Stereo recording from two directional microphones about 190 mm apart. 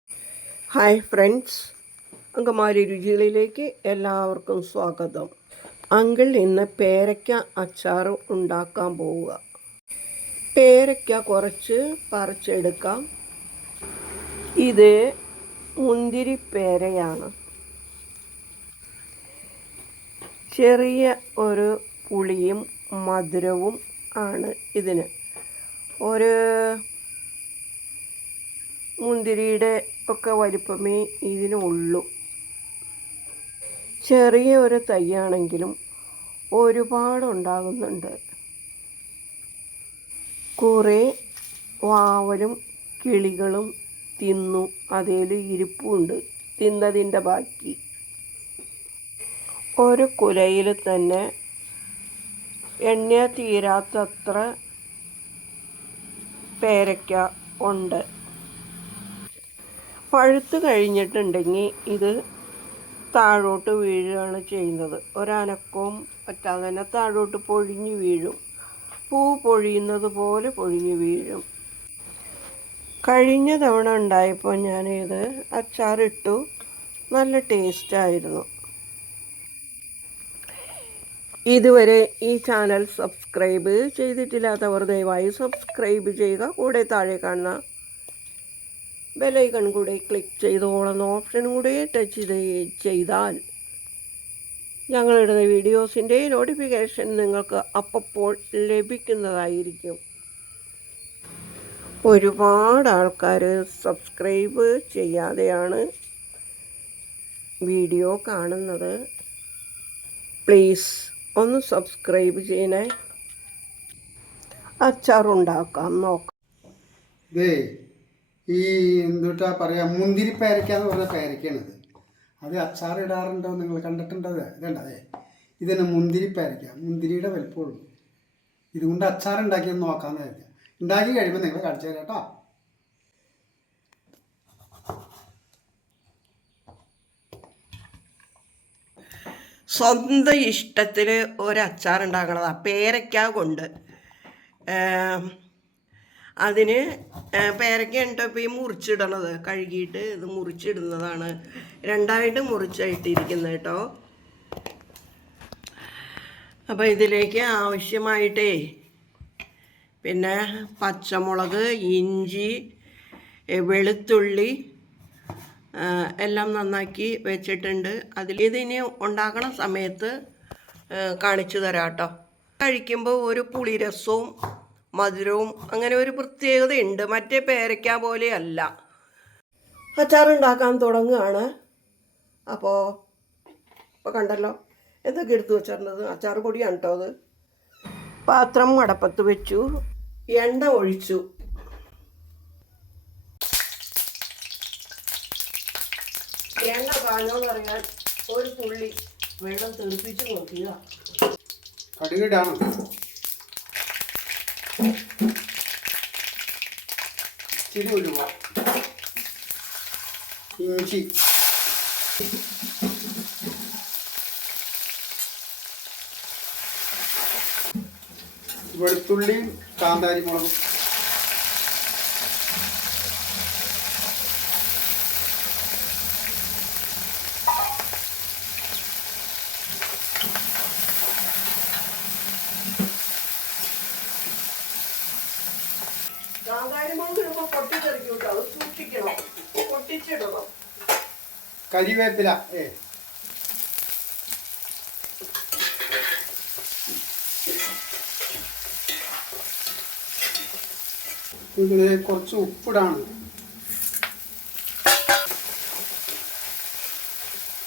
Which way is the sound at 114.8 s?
20° right (ahead or behind).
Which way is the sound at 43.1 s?
65° right (ahead or behind).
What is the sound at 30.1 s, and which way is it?
Speech, 15° right (ahead or behind).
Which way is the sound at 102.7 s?
30° right (ahead or behind).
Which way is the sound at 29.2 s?
45° right (ahead or behind).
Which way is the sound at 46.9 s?
20° right (ahead or behind).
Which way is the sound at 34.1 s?
70° right (ahead or behind).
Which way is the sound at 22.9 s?
15° left (ahead or behind).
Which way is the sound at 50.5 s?
35° right (ahead or behind).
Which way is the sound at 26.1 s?
10° left (ahead or behind).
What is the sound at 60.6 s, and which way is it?
Speech, 45° right (ahead or behind).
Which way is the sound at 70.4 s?
20° right (ahead or behind).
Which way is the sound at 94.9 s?
35° right (ahead or behind).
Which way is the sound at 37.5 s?
30° right (ahead or behind).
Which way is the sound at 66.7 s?
10° right (ahead or behind).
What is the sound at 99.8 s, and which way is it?
Speech, 20° right (ahead or behind).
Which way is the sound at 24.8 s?
10° left (ahead or behind).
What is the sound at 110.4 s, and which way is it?
Speech, 25° right (ahead or behind).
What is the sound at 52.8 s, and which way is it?
Speech, 5° right (ahead or behind).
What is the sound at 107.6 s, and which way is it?
Speech, 15° right (ahead or behind).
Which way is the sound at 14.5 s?
10° right (ahead or behind).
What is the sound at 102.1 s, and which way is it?
Speech, 25° right (ahead or behind).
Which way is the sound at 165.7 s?
Centre (ahead or behind).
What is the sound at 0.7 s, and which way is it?
Speech, 20° right (ahead or behind).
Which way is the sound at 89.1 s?
25° right (ahead or behind).